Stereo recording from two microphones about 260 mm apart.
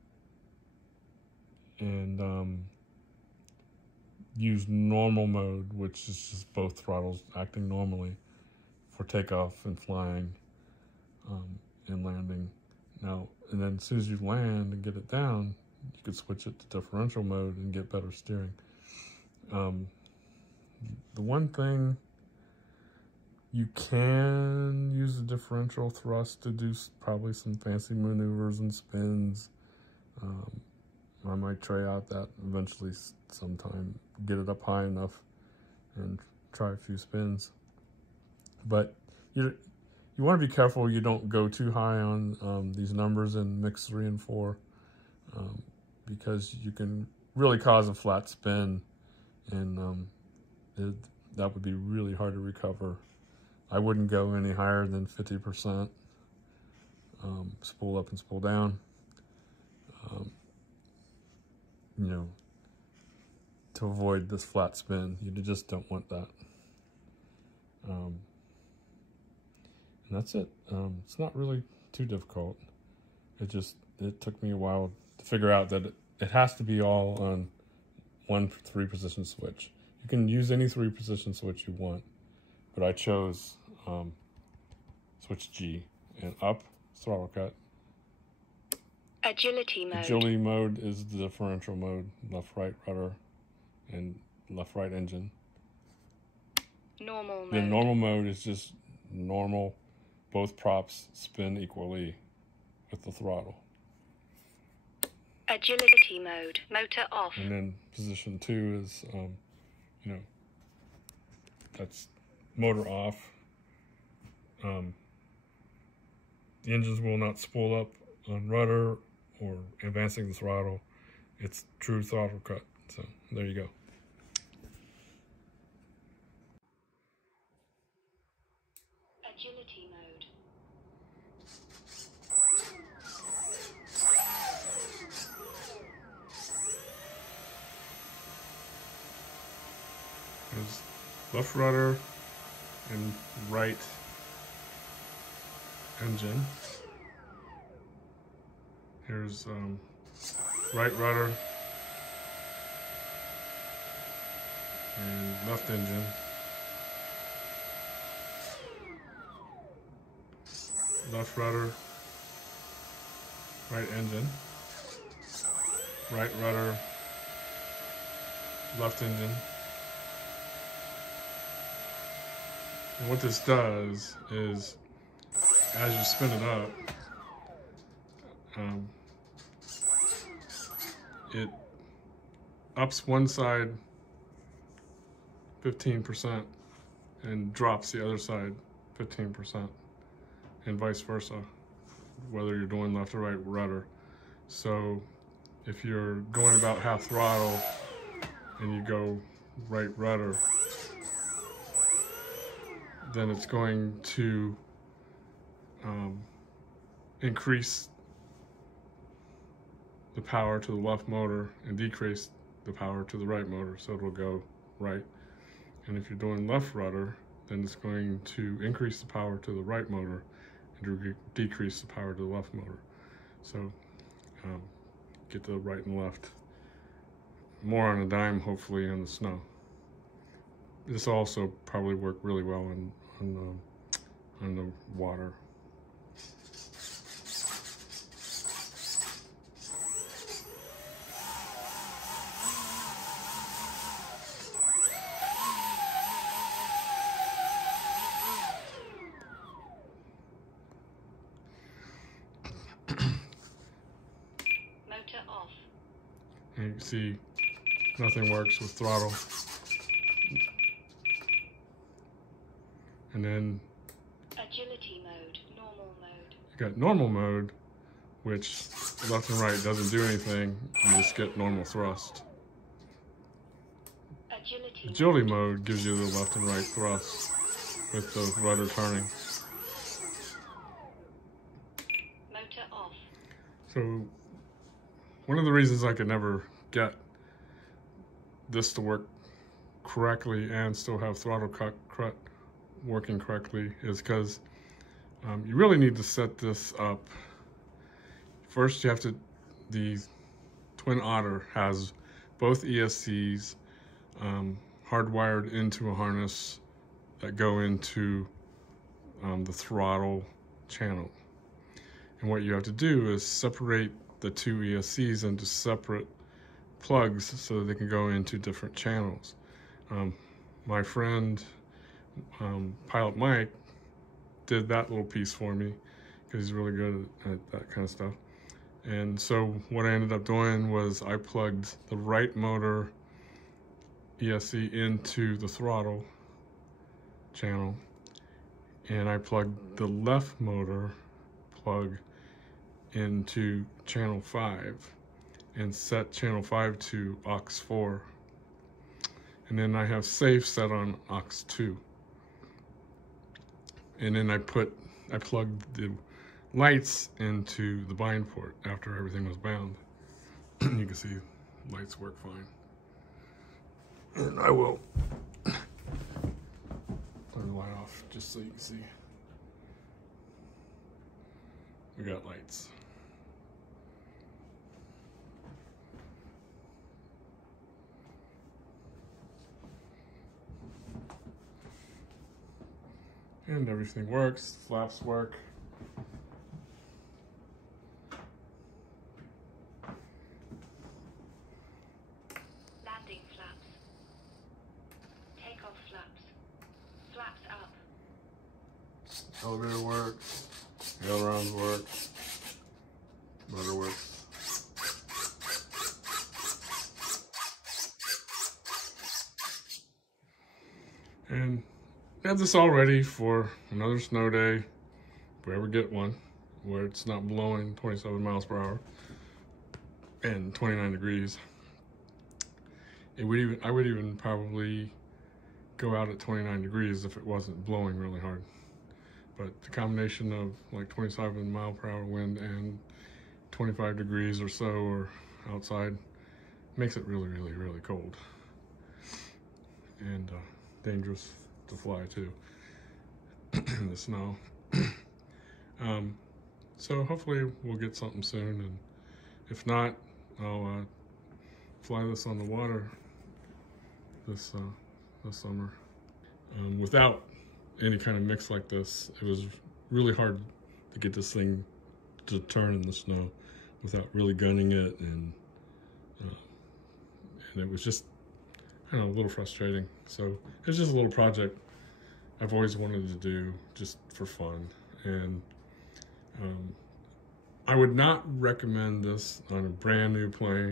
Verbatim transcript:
and um, use normal mode, which is just both throttles acting normally for takeoff and flying um, and landing. Now, and then as soon as you land and get it down, you could switch it to differential mode and get better steering. Um, the one thing, you can use the differential thrust to do probably some fancy maneuvers and spins. Um, I might try out that eventually sometime, get it up high enough and try a few spins. But you you want to be careful you don't go too high on um, these numbers in mix three and four, um, because you can really cause a flat spin, and um, it, that would be really hard to recover. I wouldn't go any higher than fifty percent um, spool up and spool down. Um, you know, to avoid this flat spin. You just don't want that. Um, and that's it. Um, it's not really too difficult. It just, it took me a while to figure out that it, it has to be all on one three position switch. You can use any three position switch you want, but I chose um, switch G, and up, throttle cut. Agility mode. Agility mode is the differential mode, left, right rudder, and left, right engine. Normal mode. The normal mode is just normal, both props spin equally with the throttle. Agility mode, motor off. And then position two is, um, you know, that's motor off. Um, the engines will not spool up on rudder or advancing the throttle. It's true throttle cut. So there you go. Agility mode. There's left rudder and right engine. Here's um, right rudder and left engine. Left rudder, right engine. Right rudder, left engine. And what this does is, as you spin it up, um, it ups one side fifteen percent and drops the other side fifteen percent, and vice versa, whether you're doing left or right rudder. So if you're going about half throttle and you go right rudder, then it's going to um, increase the power to the left motor and decrease the power to the right motor, so it'll go right. And if you're doing left rudder, then it's going to increase the power to the right motor and decrease the power to the left motor. So um, get the right and left more on a dime, hopefully, on the snow. This also probably worked really well on on the, on the water. Motor off. And you can see nothing works with throttle. And then agility mode, normal mode. You got normal mode, which left and right doesn't do anything. You just get normal thrust. Agility, Agility mode gives you the left and right thrust with the rudder turning. Motor off. So one of the reasons I could never get this to work correctly and still have throttle cut, cut working correctly is because um, you really need to set this up. First you have to, the Twin Otter has both E S Cs um, hardwired into a harness that go into um, the throttle channel. And what you have to do is separate the two E S Cs into separate plugs so that they can go into different channels. Um, my friend um, Pilot Mike did that little piece for me because he's really good at, at that kind of stuff. And so what I ended up doing was I plugged the right motor E S C into the throttle channel, and I plugged the left motor plug into channel five and set channel five to aux four. And then I have safe set on aux two. And then I put, I plugged the lights into the bind port after everything was bound. You can see lights work fine. And I will turn the light off just so you can see. We got lights. And everything works, flaps work. Landing flaps. Takeoff flaps. Flaps up. Elevator works. Ailerons work. Motor works. And I have this all ready for another snow day, if we ever get one, where it's not blowing twenty-seven miles per hour and twenty-nine degrees. It would even, I would even probably go out at twenty-nine degrees if it wasn't blowing really hard. But the combination of like twenty-seven mile per hour wind and twenty-five degrees or so or outside makes it really, really, really cold and uh, dangerous to fly too in the snow. um, so hopefully we'll get something soon, and if not, I'll uh, fly this on the water this uh, this summer. Um, without any kind of mix like this, it was really hard to get this thing to turn in the snow without really gunning it, and uh, and it was just, I don't know, a little frustrating. So it's just a little project I've always wanted to do just for fun. And um, I would not recommend this on a brand new plane.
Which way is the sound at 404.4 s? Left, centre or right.
Centre.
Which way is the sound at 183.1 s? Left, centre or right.
Centre.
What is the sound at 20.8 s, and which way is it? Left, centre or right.
Speech, centre.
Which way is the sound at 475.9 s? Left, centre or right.
Centre.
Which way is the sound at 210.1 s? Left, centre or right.
Centre.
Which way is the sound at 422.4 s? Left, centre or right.
Centre.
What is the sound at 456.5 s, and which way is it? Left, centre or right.
Speech, left.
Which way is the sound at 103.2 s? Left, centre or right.
Centre.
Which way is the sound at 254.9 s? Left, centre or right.
Centre.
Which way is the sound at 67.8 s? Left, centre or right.
Centre.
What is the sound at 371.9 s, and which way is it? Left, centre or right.
Speech, centre.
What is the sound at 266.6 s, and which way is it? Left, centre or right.
Filing, centre.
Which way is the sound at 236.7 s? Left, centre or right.
Centre.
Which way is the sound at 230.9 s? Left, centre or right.
Centre.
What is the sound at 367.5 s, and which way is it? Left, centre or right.
Speech, centre.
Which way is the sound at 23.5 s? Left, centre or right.
Centre.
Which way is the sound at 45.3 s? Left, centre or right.
Centre.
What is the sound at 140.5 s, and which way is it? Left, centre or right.
Speech, centre.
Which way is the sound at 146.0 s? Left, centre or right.
Centre.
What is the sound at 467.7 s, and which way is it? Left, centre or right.
Speech, left.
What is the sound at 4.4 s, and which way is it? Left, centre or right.
Speech, centre.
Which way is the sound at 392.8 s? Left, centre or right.
Centre.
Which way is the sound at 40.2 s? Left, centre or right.
Centre.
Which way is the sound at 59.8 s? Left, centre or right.
Centre.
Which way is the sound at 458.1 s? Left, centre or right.
Left.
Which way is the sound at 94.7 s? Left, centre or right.
Centre.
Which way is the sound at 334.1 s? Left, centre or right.
Centre.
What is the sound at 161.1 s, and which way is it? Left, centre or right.
Speech, centre.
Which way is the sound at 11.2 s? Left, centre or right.
Centre.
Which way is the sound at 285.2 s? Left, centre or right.
Centre.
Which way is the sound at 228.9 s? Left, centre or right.
Centre.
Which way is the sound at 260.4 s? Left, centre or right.
Centre.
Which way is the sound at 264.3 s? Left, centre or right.
Right.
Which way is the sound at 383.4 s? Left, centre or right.
Centre.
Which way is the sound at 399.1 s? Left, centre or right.
Centre.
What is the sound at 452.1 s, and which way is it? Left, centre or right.
Speech, centre.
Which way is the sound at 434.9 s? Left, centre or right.
Centre.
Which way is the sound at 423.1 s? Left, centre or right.
Centre.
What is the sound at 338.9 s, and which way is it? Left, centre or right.
Speech, centre.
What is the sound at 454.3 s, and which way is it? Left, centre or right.
Speech, centre.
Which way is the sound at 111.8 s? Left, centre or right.
Centre.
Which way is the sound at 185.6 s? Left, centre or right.
Centre.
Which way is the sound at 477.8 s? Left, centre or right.
Left.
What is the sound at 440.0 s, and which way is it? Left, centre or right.
Speech, centre.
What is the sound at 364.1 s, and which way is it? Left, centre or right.
Speech, centre.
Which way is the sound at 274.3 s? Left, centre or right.
Centre.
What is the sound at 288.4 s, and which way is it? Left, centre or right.
Speech, centre.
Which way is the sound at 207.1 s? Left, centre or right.
Centre.